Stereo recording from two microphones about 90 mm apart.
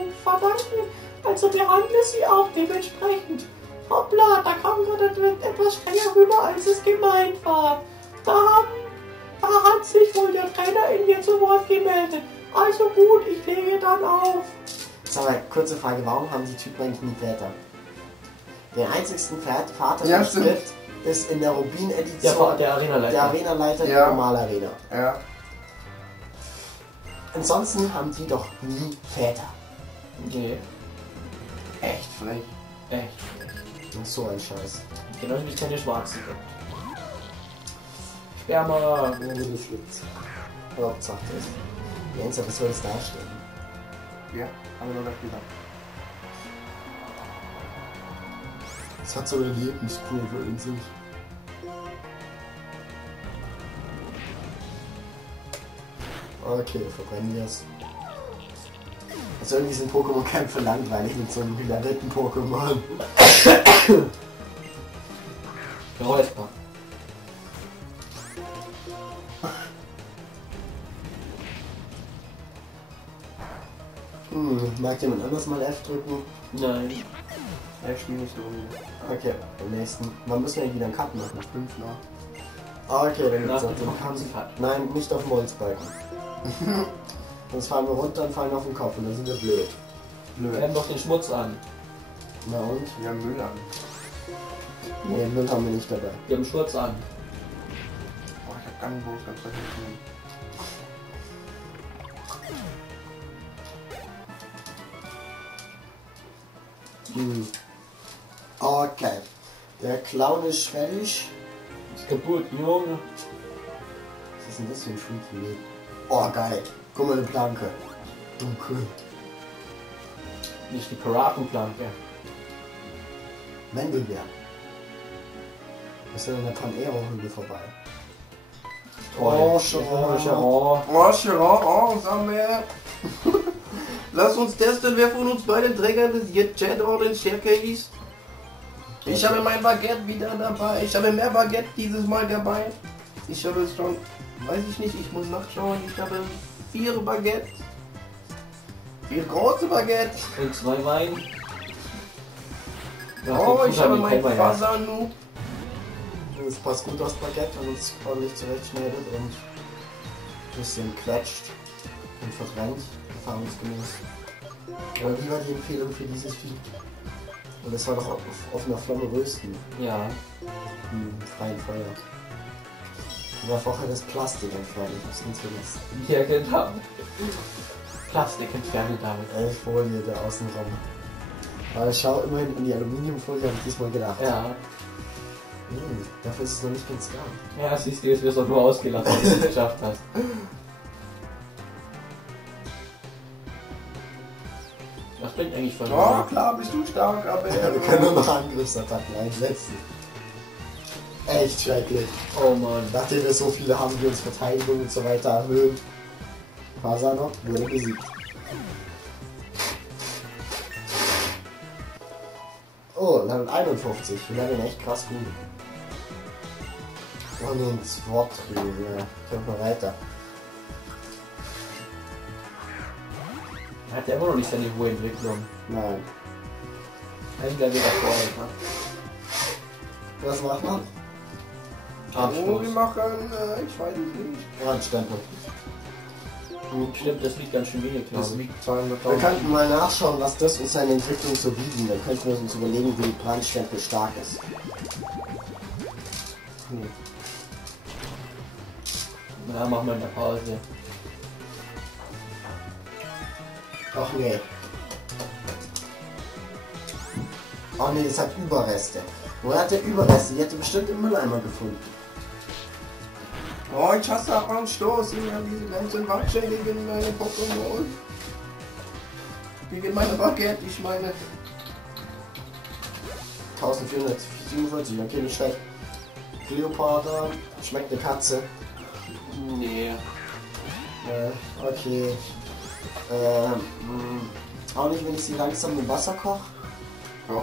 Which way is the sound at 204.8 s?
45° right (ahead or behind).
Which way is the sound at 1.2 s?
55° right (ahead or behind).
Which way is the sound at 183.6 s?
45° right (ahead or behind).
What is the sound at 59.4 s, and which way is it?
Speech, 40° right (ahead or behind).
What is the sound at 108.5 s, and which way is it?
Speech, 35° right (ahead or behind).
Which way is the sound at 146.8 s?
30° right (ahead or behind).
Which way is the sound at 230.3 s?
45° right (ahead or behind).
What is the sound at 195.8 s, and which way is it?
Speech, 55° right (ahead or behind).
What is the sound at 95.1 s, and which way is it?
A man's voice, 45° right (ahead or behind).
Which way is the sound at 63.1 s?
60° right (ahead or behind).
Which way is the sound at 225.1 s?
Centre (ahead or behind).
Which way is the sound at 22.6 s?
60° right (ahead or behind).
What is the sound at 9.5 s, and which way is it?
A woman's voice, 45° right (ahead or behind).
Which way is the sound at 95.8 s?
55° right (ahead or behind).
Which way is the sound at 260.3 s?
40° right (ahead or behind).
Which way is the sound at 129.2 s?
40° right (ahead or behind).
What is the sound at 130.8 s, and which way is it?
Speech, 30° right (ahead or behind).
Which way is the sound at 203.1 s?
45° right (ahead or behind).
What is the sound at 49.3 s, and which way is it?
Speech, 5° right (ahead or behind).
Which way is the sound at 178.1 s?
55° right (ahead or behind).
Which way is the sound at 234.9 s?
40° right (ahead or behind).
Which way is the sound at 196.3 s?
35° right (ahead or behind).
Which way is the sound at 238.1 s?
30° right (ahead or behind).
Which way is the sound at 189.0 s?
40° right (ahead or behind).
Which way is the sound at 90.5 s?
55° right (ahead or behind).